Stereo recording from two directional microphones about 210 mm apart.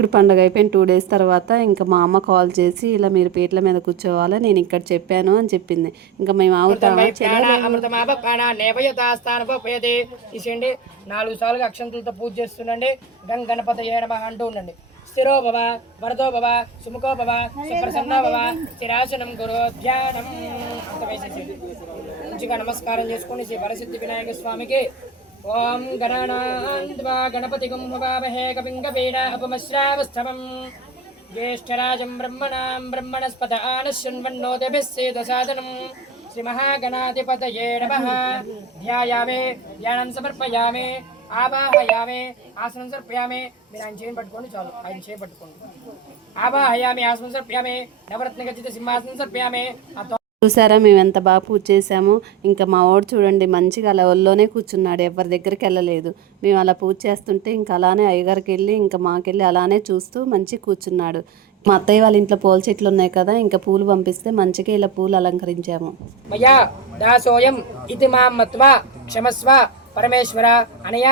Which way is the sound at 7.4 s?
40° left (ahead or behind).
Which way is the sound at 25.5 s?
25° left (ahead or behind).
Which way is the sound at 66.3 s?
25° left (ahead or behind).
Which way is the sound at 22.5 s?
20° left (ahead or behind).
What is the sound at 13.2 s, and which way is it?
Speech, 20° left (ahead or behind).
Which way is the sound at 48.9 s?
25° left (ahead or behind).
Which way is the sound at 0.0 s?
50° right (ahead or behind).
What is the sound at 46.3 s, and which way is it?
Speech, 25° left (ahead or behind).